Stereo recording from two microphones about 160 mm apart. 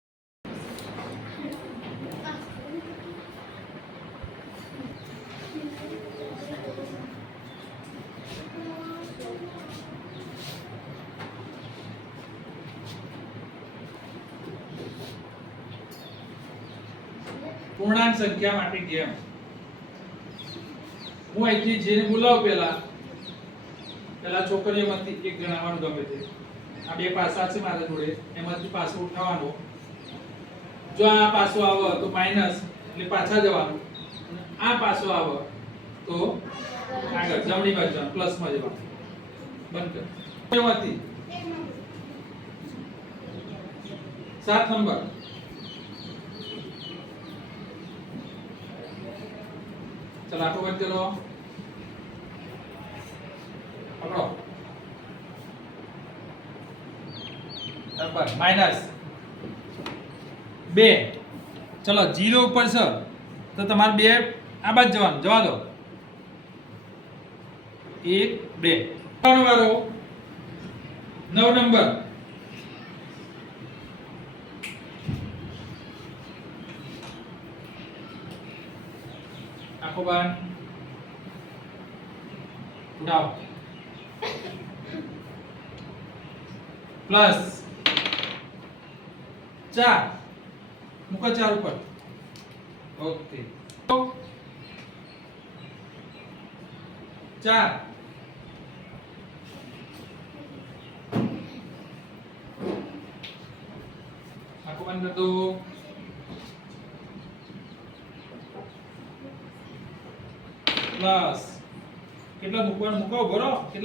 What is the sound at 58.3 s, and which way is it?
A man's voice, 20° right (ahead or behind).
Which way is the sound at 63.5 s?
20° right (ahead or behind).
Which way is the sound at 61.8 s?
40° right (ahead or behind).